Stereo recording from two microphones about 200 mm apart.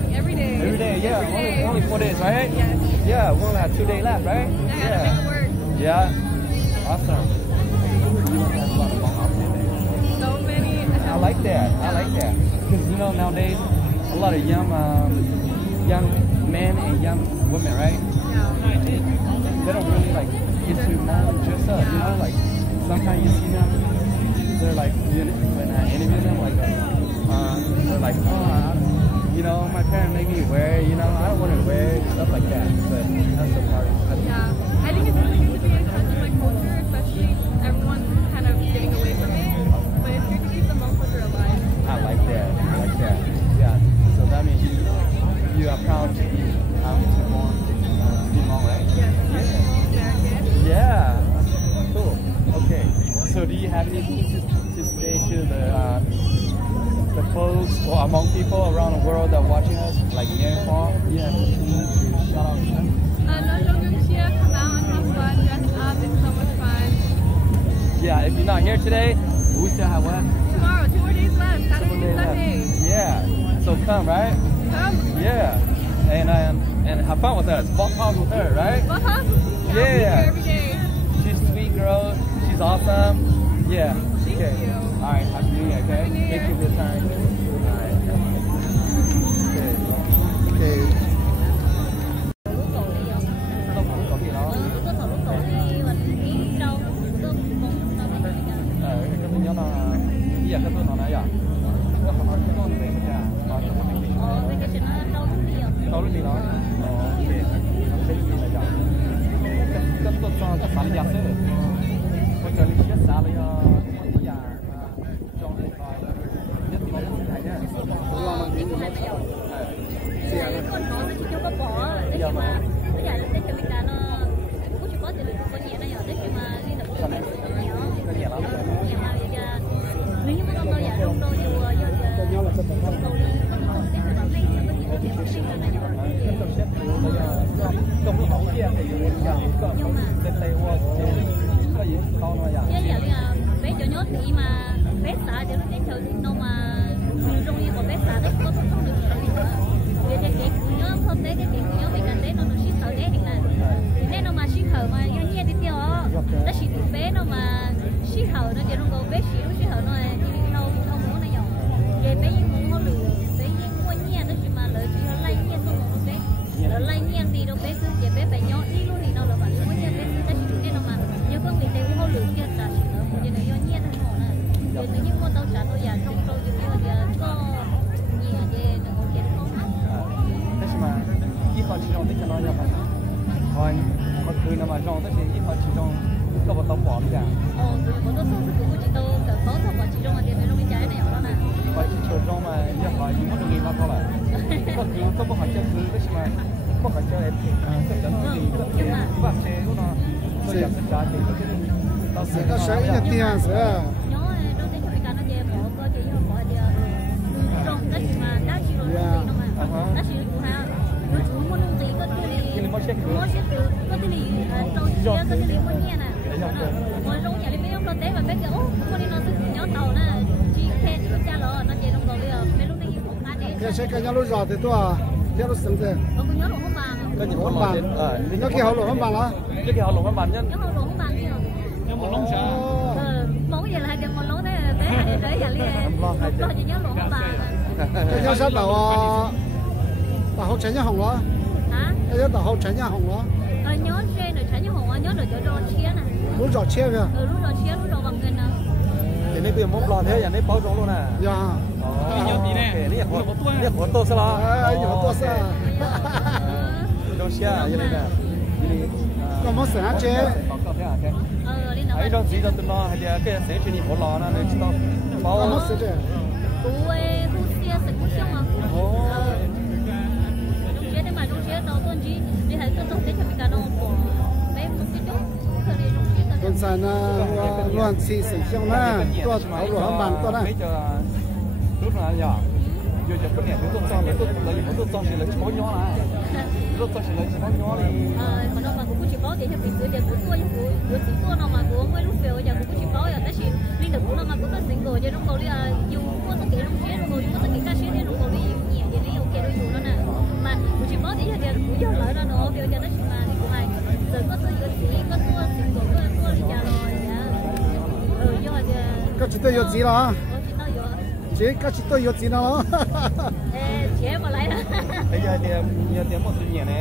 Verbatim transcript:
Every day. Every day, yeah. Every day. Only, only four days, right? Yes. Yeah, we only have two days left, right? I yeah. gotta make it work. Yeah. Awesome. So many. I like that. I like that. Because, you know, nowadays, a lot of young, um, young men and young women, right? Yeah. They, they don't really, like, get to more dress up, you know? Like, sometimes you see them, they're like, when I interview them, like, uh, they're like, oh, I don't you know, my parents make me wear it, you know, I don't want to wear it, stuff like that, but that's the part. Yeah, I think it's really good to be in touch with my culture, especially everyone's kind of getting away from it, but it's good to keep the Hmong culture alive. I like that, I like that, yeah, so that means you you are proud to be um, to Hmong, uh, to be Hmong, right? Yes, yeah. American. Yeah, cool, okay, so do you have anything to, to say to the uh, the folks or among people around the world that are watching us, like near and far? Yeah, shout out to them. Uh, no, don't go cheer, come out and have fun, dress up, it's so much fun. Yeah, if you're not here today, we still have what? Tomorrow, two more days left, Saturday and Sunday. Left. Yeah, so come, right? Come. Yeah, and um, and have fun with us. Walk house with her, right? Walk house? Yeah. Yeah. Here every day. She's a sweet girl, she's awesome. Yeah. Thank okay. you. All right, happy New Year, okay? New Year. Thank you for the time. All right. Okay. Okay. thì tôi à, theo lúc sinh thế. Ông nhớ lỗ không bằng. Cái gì không bằng. Ờ, nhớ kia họ lỗ không bằng á. Nhớ kia họ lỗ không bằng chứ. Nhớ họ lỗ không bằng chứ. Nhớ một lông sao? Ờ, món cái gì là hai cái một lỗ thế, thế hai đấy giờ liền. Lo gì nhớ lỗ không bằng. Cái nhớ sao bảo à, bảo học tránh nhớ hồng đó. Hả? Cái nhớ bảo học tránh nhớ hồng đó. Ờ, nhớ trên rồi tránh nhớ hồng á, nhớ rồi cho rau chia này. Lúc rau chia kìa. Ừ, lúc rau chia, lúc rau bằng gần nào. Cái này bây món lò thế, giờ này bao rau luôn à. Dạ. Nhớ tí này, này có này có to sao? À, có to sao? Đâu xia, như này nè, như này. Có món sữa chế. Ờ, đi nào. Ấy đâu chỉ là tụi nó hay là cái sữa chế này bỏ lò nó để cho bao. Có món sữa chế. Tôi hút xia sữa hút xia mà. Ồ. Trong chế đấy mà trong chế đâu tuần chỉ đi hay tôi tôi thấy cái cái đâu bỏ mấy một cái chút. Con sản loạn xì sữa xia na, tôi bảo rồi hắn bàn tôi này. Lúc nào nhở, giờ chụp cái này tôi xong rồi tôi lấy một tôi xong thì lấy chỉ có nhỏ này, tôi xong thì lấy chỉ có nhỏ này. Ờ, còn đâu mà cũng chỉ có để cho mình dưới để cũng tôi cũng cũng chỉ tôi nào mà cũng mới lúc về giờ cũng chỉ có giờ tới chỉ liên được cũng nào mà cũng có sinh rồi, giờ trong cầu đi à, dù có tất cả trong chế rồi, có tất cả các chế này trong cầu đi nhẹ vậy đi ok rồi dù nó nè, mà cũng chỉ có để cho cũng giờ lại ra nữa, bây giờ nó chỉ mà thì cũng hay, giờ có tôi giờ chỉ có tôi sinh rồi có tôi đi giờ rồi, ừ giờ giờ. Có chỉ tôi giờ chỉ là. Chế các chị tôi yêu gì nào? Ê, chế mà lấy đó. Bây giờ thì giờ thì một tuần nhỉ này.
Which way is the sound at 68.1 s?
10° right (ahead or behind).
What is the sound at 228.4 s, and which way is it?
Speech, centre (ahead or behind).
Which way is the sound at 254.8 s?
Centre (ahead or behind).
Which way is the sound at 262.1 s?
10° right (ahead or behind).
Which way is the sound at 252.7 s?
15° right (ahead or behind).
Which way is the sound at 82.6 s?
10° right (ahead or behind).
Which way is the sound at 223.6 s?
Centre (ahead or behind).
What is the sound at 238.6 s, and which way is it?
Speech, centre (ahead or behind).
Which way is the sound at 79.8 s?
10° right (ahead or behind).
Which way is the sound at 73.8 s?
5° right (ahead or behind).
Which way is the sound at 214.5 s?
10° left (ahead or behind).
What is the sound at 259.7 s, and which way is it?
Speech, centre (ahead or behind).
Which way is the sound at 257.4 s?
15° right (ahead or behind).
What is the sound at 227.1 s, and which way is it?
Speech, 20° right (ahead or behind).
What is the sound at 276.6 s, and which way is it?
Speech, centre (ahead or behind).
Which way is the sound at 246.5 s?
Centre (ahead or behind).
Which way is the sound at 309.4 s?
10° left (ahead or behind).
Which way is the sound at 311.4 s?
10° left (ahead or behind).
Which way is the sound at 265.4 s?
Centre (ahead or behind).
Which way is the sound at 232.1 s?
35° left (ahead or behind).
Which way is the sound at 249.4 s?
15° right (ahead or behind).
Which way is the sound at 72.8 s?
15° right (ahead or behind).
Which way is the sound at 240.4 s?
Centre (ahead or behind).